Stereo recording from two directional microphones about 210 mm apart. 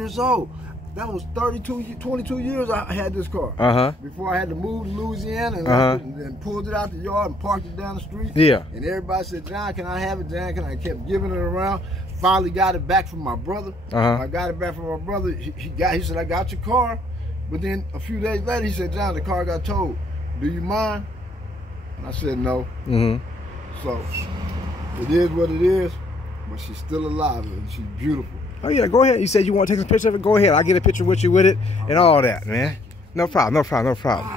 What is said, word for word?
years old. That was thirty-two, twenty-two years I had this car. Uh-huh. Before I had to move to Louisiana and, uh-huh. and, and pulled it out the yard and parked it down the street. Yeah. And everybody said, John, can I have it, John? Can I? I kept giving it around. Finally got it back from my brother. Uh-huh. I got it back from my brother. He, he got. He said, I got your car. But then a few days later, he said, John, the car got towed. Do you mind? And I said, no. Mm-hmm. So it is what it is, but she's still alive and she's beautiful. Oh yeah, go ahead. You said you want to take some pictures of it? Go ahead. I'll get a picture with you with it and all that, man. No problem, no problem, no problem.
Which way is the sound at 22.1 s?
5° left (ahead or behind).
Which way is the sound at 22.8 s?
30° left (ahead or behind).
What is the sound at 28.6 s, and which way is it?
Speech, 30° left (ahead or behind).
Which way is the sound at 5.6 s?
25° left (ahead or behind).